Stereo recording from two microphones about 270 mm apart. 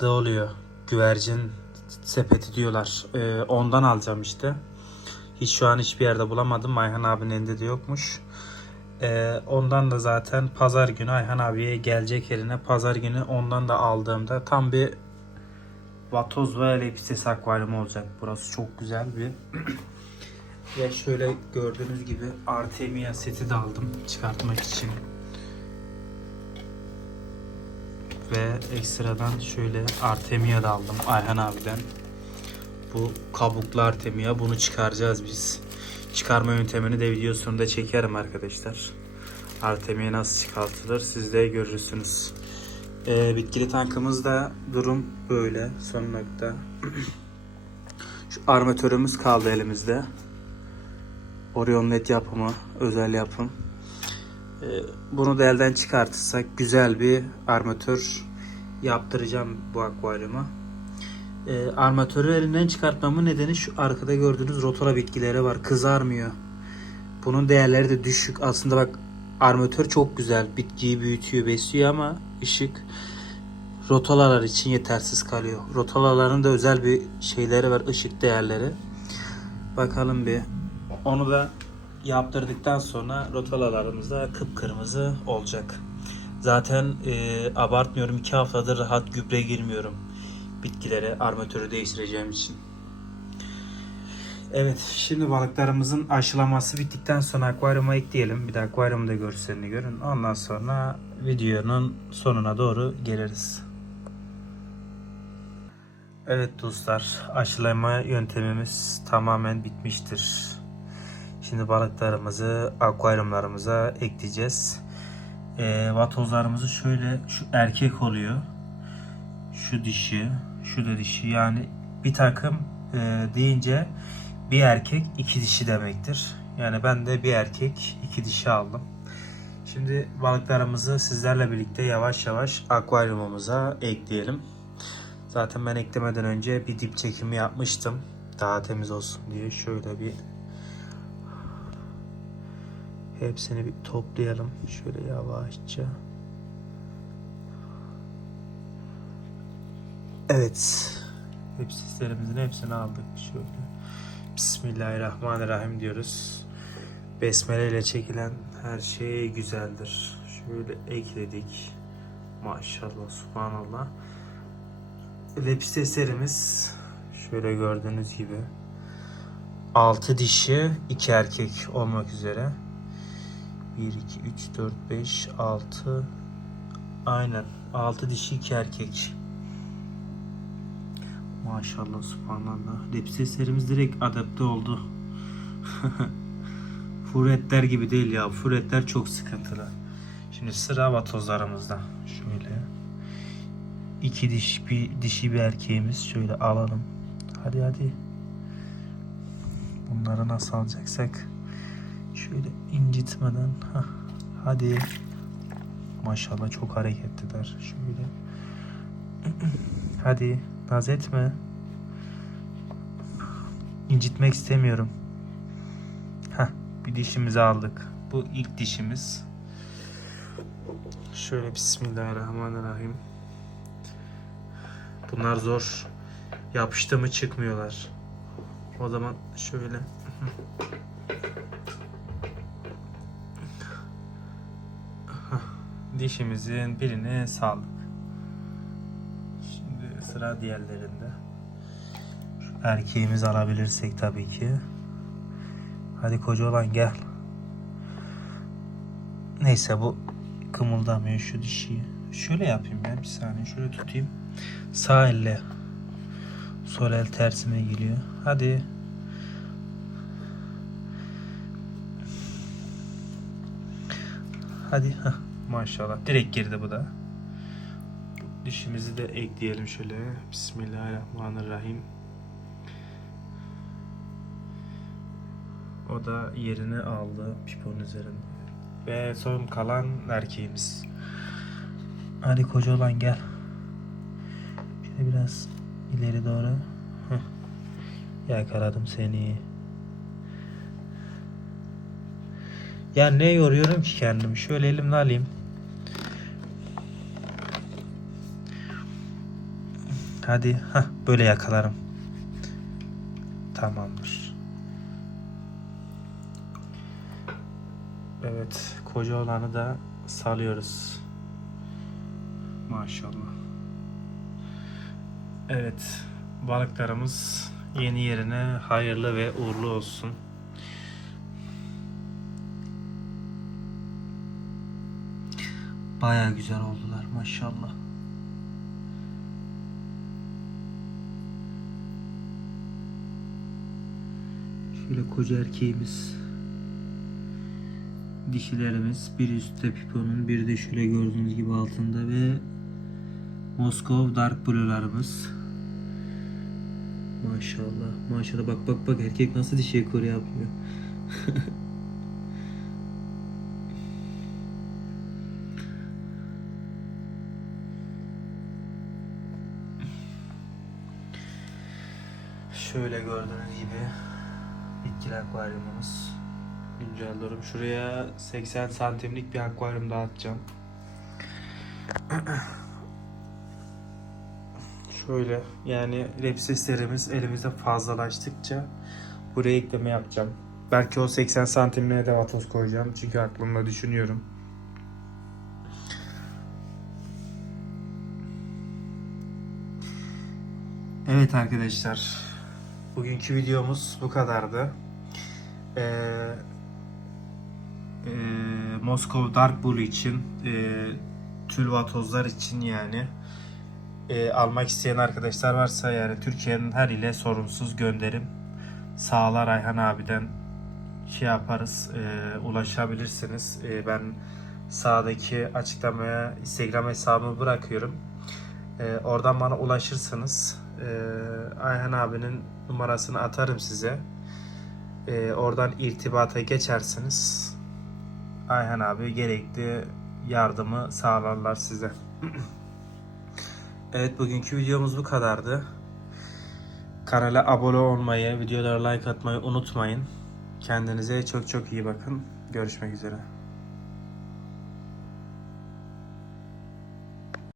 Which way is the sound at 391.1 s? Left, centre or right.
Centre.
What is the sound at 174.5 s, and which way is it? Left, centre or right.
Speech, centre.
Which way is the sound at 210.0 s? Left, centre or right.
Centre.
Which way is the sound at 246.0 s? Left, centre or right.
Centre.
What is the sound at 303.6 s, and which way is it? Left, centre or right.
Speech, centre.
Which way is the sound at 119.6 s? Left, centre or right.
Centre.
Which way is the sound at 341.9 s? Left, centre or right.
Centre.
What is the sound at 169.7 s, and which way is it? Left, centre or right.
Speech, centre.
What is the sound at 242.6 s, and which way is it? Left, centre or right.
Speech, centre.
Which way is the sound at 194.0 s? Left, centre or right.
Centre.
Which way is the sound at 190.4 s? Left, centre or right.
Centre.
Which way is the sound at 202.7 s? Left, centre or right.
Centre.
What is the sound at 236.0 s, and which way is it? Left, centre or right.
Speech, centre.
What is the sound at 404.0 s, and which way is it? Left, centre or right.
Speech, centre.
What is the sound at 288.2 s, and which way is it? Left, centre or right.
Speech, centre.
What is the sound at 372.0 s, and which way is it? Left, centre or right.
Speech, centre.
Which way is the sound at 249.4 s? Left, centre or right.
Centre.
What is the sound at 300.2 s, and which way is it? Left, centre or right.
Speech, centre.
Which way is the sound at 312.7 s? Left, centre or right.
Centre.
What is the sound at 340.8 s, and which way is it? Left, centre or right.
A man's voice, right.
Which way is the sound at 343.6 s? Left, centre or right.
Centre.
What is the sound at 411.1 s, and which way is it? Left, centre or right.
Speech, centre.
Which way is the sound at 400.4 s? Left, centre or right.
Centre.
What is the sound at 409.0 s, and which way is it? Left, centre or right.
Music, centre.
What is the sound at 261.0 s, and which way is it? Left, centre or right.
Music, centre.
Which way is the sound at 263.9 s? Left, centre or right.
Centre.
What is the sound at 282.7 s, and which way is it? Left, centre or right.
Speech, centre.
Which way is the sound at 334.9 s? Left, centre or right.
Centre.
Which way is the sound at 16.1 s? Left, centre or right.
Centre.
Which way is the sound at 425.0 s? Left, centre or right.
Centre.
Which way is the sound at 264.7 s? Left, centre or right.
Centre.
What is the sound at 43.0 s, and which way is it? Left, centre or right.
Speech, left.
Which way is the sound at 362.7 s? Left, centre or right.
Centre.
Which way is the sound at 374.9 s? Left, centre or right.
Centre.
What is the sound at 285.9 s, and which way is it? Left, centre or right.
Speech, centre.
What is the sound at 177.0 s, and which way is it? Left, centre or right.
Speech, left.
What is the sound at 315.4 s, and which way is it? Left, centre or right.
Speech, centre.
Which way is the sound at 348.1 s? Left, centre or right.
Centre.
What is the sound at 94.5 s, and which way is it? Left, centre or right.
Speech, left.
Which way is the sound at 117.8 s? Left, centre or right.
Centre.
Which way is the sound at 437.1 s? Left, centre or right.
Centre.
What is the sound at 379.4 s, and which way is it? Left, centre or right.
Speech, centre.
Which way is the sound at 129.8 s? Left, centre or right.
Centre.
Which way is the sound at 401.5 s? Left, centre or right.
Centre.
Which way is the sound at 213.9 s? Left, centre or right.
Centre.